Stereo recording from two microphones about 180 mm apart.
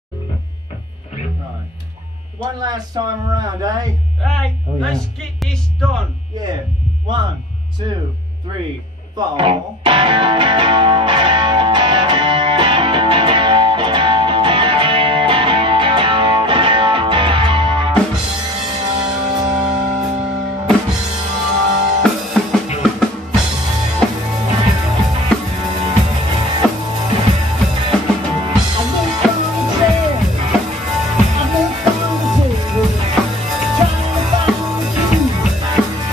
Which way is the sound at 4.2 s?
Centre (ahead or behind).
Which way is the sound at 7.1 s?
25° right (ahead or behind).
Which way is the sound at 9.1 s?
25° right (ahead or behind).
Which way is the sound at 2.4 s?
20° right (ahead or behind).